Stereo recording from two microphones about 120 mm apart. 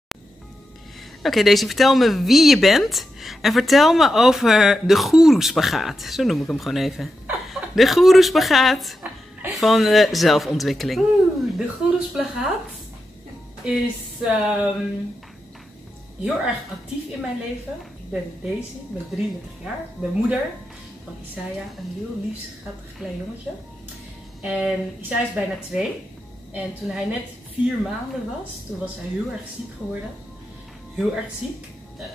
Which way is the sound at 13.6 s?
10° right (ahead or behind).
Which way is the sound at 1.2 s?
Centre (ahead or behind).